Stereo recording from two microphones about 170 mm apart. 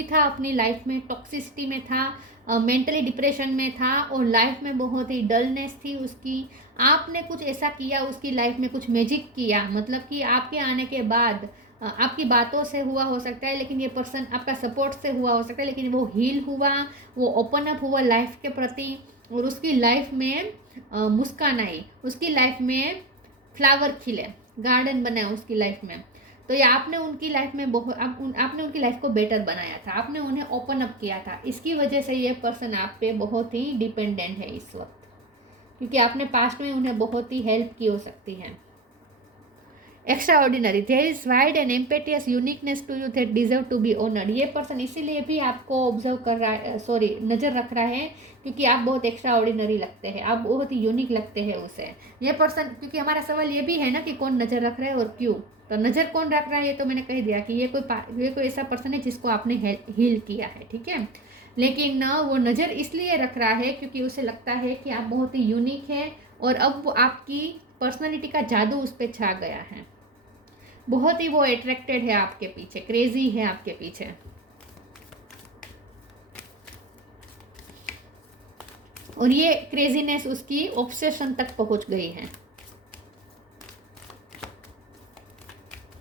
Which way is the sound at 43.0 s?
55° right (ahead or behind).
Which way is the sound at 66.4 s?
65° right (ahead or behind).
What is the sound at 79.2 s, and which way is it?
A woman's voice, 50° right (ahead or behind).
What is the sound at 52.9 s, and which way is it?
A woman's voice, 65° right (ahead or behind).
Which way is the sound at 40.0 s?
55° right (ahead or behind).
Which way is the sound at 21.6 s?
55° right (ahead or behind).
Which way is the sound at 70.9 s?
55° right (ahead or behind).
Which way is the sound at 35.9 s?
45° right (ahead or behind).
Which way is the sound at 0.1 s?
55° right (ahead or behind).